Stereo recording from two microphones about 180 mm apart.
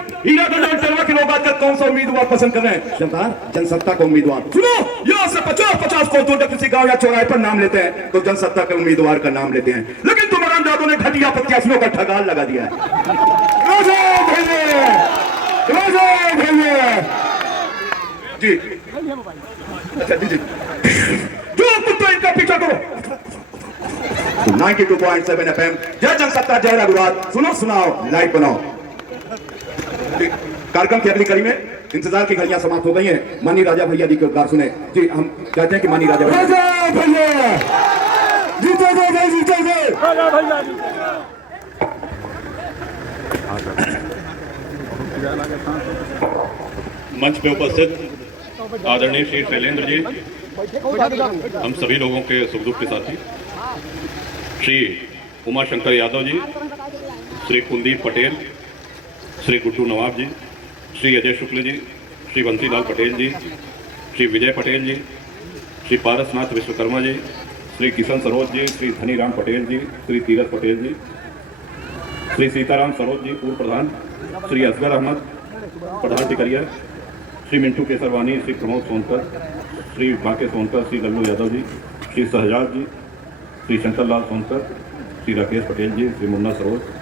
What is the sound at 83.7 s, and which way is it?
Speech, 50° right (ahead or behind).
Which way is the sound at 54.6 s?
35° right (ahead or behind).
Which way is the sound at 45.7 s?
35° right (ahead or behind).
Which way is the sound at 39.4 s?
45° right (ahead or behind).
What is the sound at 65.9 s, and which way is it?
Speech, 30° right (ahead or behind).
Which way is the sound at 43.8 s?
50° right (ahead or behind).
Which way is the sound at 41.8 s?
45° right (ahead or behind).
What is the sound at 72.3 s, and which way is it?
Speech, 45° right (ahead or behind).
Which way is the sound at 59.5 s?
35° right (ahead or behind).